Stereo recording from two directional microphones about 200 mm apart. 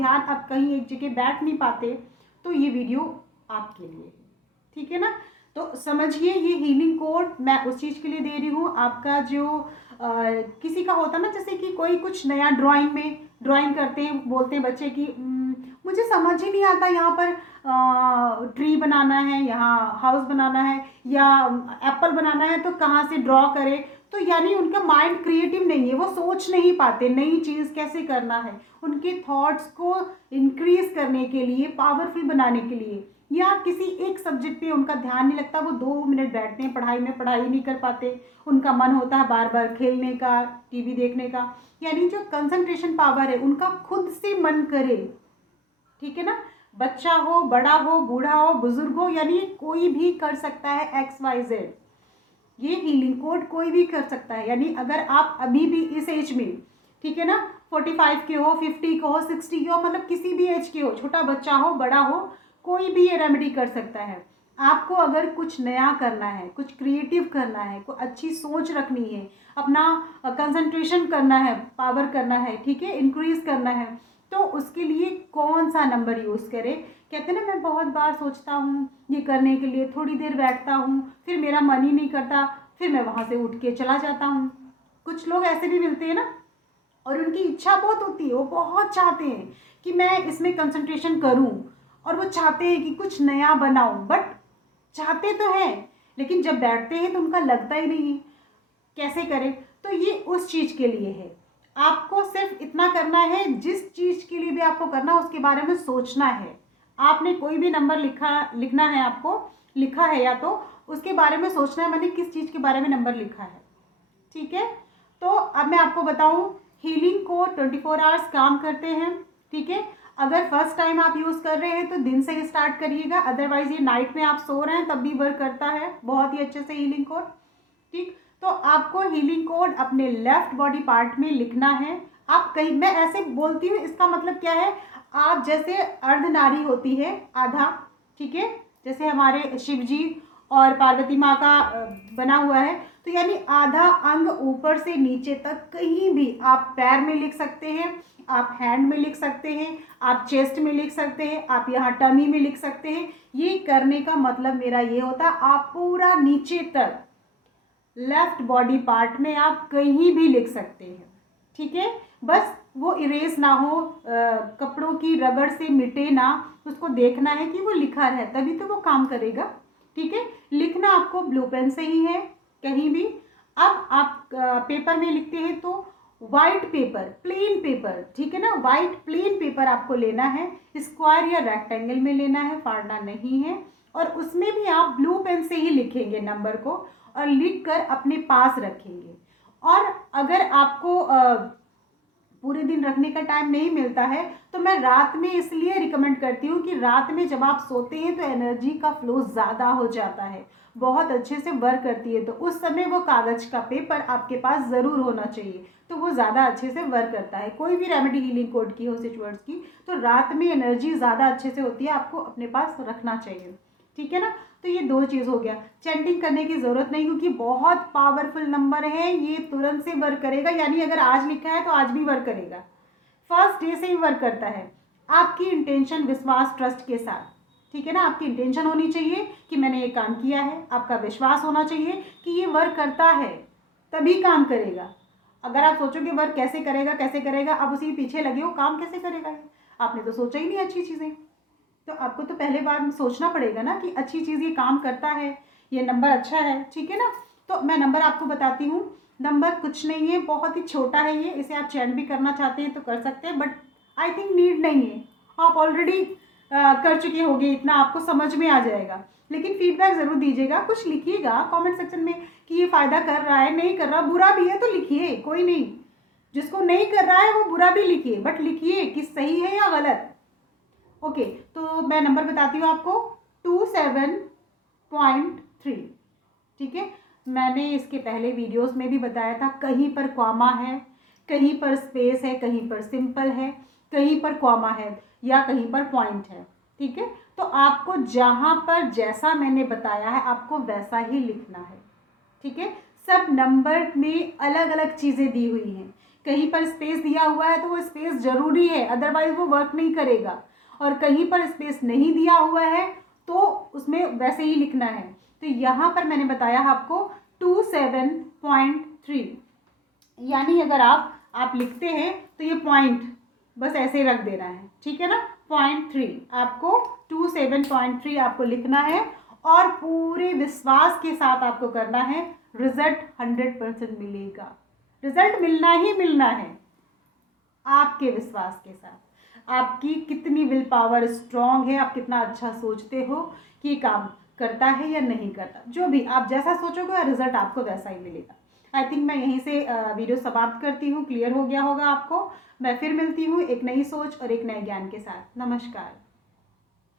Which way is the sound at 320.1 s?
35° left (ahead or behind).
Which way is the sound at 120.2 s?
30° left (ahead or behind).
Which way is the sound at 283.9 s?
35° left (ahead or behind).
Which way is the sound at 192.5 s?
35° left (ahead or behind).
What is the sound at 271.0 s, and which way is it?
A woman's voice, 35° left (ahead or behind).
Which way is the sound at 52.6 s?
35° left (ahead or behind).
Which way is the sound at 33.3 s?
35° left (ahead or behind).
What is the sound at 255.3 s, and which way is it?
A woman's voice, 30° left (ahead or behind).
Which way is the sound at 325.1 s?
35° left (ahead or behind).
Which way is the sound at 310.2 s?
25° left (ahead or behind).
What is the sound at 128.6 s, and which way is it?
A woman's voice, 35° left (ahead or behind).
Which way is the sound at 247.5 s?
35° left (ahead or behind).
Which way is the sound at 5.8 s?
35° left (ahead or behind).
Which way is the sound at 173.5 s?
35° left (ahead or behind).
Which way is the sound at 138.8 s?
35° left (ahead or behind).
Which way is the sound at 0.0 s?
35° left (ahead or behind).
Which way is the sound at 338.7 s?
35° left (ahead or behind).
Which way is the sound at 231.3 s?
30° left (ahead or behind).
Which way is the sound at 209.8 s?
35° left (ahead or behind).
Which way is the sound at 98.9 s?
35° left (ahead or behind).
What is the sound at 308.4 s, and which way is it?
A woman's voice, 35° left (ahead or behind).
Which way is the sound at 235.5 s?
35° left (ahead or behind).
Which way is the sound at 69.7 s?
35° left (ahead or behind).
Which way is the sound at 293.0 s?
35° left (ahead or behind).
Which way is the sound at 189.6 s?
35° left (ahead or behind).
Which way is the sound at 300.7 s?
35° left (ahead or behind).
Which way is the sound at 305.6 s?
35° left (ahead or behind).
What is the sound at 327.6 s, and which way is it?
A woman's voice, 35° left (ahead or behind).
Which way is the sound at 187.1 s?
35° left (ahead or behind).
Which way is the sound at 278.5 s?
35° left (ahead or behind).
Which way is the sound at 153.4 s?
35° left (ahead or behind).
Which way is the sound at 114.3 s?
35° left (ahead or behind).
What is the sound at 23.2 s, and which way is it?
A woman's voice, 35° left (ahead or behind).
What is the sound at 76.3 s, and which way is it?
A woman's voice, 35° left (ahead or behind).